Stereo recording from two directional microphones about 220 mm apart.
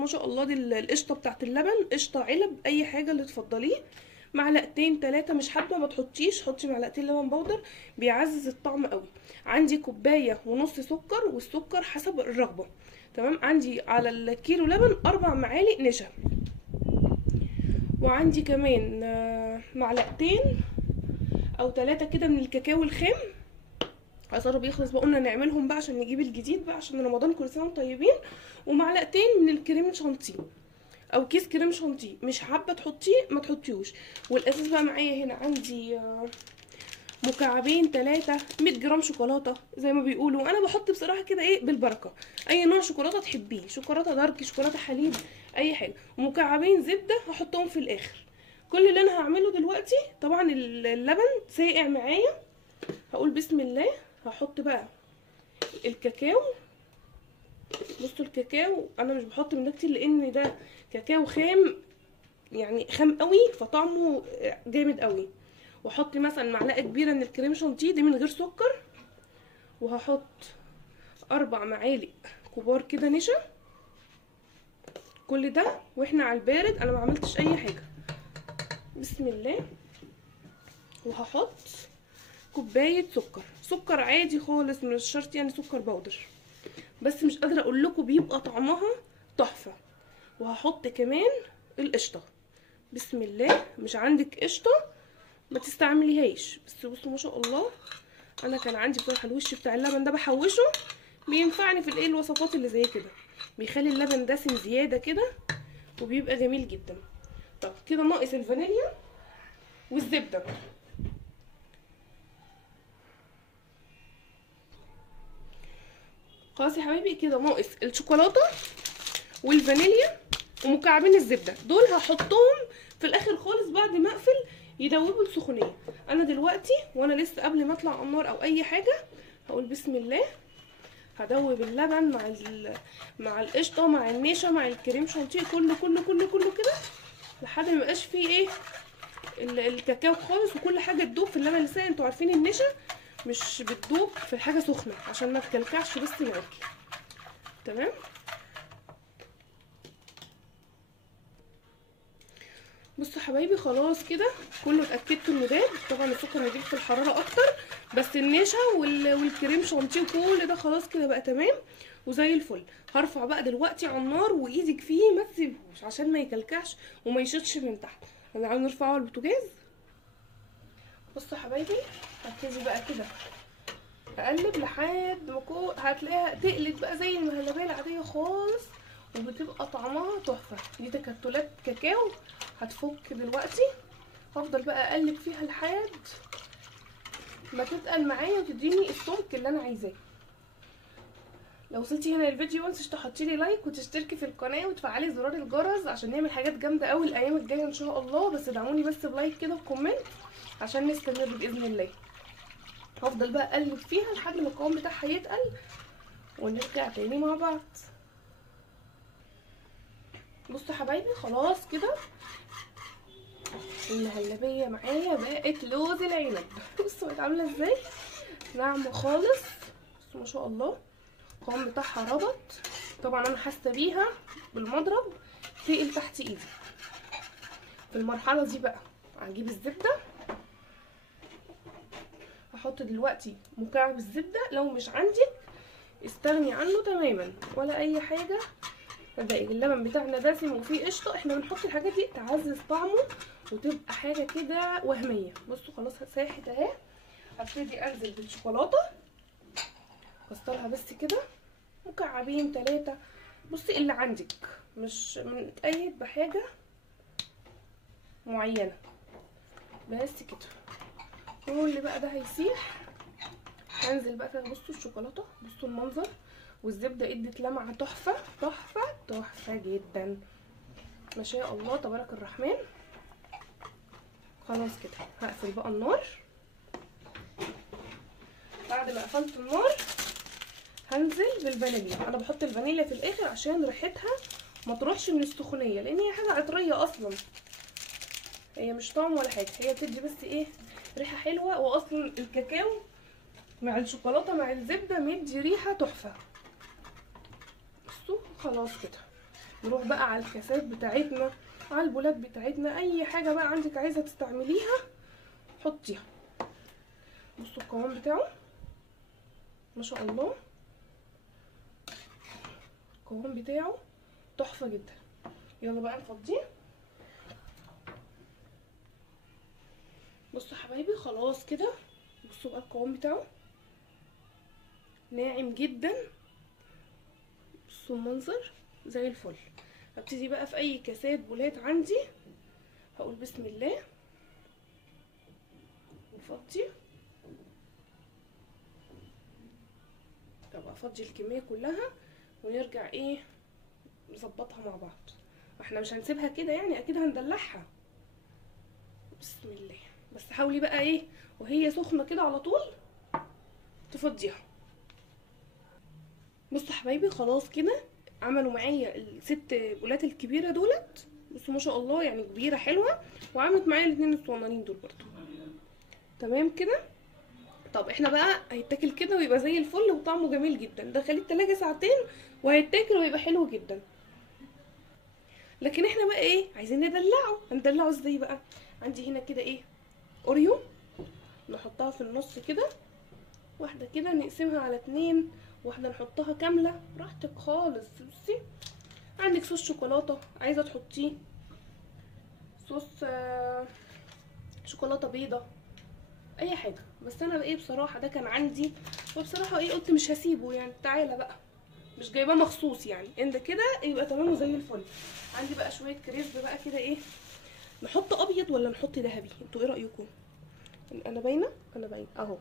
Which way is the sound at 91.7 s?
55° left (ahead or behind).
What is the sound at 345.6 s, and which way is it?
A woman's voice, 60° left (ahead or behind).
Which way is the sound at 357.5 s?
55° left (ahead or behind).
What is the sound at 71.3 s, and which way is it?
A woman's voice, 55° left (ahead or behind).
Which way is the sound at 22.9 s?
45° left (ahead or behind).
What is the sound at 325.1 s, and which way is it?
A woman's voice, 60° left (ahead or behind).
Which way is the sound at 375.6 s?
45° left (ahead or behind).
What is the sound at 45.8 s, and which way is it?
A woman's voice, 45° left (ahead or behind).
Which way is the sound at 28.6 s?
55° left (ahead or behind).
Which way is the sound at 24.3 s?
55° left (ahead or behind).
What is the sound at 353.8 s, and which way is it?
A woman's voice, 50° left (ahead or behind).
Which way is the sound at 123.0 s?
60° left (ahead or behind).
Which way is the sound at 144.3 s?
55° left (ahead or behind).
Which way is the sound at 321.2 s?
55° left (ahead or behind).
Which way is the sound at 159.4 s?
60° left (ahead or behind).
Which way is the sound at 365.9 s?
20° left (ahead or behind).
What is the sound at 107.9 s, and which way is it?
Cutlery, 55° left (ahead or behind).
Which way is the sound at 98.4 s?
60° left (ahead or behind).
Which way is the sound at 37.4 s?
50° left (ahead or behind).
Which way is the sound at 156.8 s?
60° left (ahead or behind).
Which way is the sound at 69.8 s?
55° left (ahead or behind).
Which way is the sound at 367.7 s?
55° left (ahead or behind).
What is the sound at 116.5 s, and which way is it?
Speech, 60° left (ahead or behind).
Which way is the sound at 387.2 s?
60° left (ahead or behind).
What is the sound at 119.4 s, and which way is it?
A woman's voice, 55° left (ahead or behind).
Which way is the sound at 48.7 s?
55° left (ahead or behind).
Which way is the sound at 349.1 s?
60° left (ahead or behind).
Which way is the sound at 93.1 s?
55° left (ahead or behind).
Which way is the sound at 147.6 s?
60° left (ahead or behind).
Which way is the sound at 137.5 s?
60° left (ahead or behind).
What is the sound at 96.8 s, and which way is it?
Speech, 55° left (ahead or behind).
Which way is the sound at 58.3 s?
55° left (ahead or behind).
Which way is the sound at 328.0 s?
50° left (ahead or behind).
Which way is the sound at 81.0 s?
50° left (ahead or behind).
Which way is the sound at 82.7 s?
50° left (ahead or behind).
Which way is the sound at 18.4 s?
50° left (ahead or behind).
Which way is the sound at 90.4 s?
60° left (ahead or behind).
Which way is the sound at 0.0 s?
45° left (ahead or behind).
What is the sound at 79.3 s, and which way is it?
A woman's voice, 60° left (ahead or behind).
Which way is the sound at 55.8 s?
60° left (ahead or behind).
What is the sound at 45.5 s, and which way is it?
A woman's voice, 40° left (ahead or behind).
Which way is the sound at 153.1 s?
55° left (ahead or behind).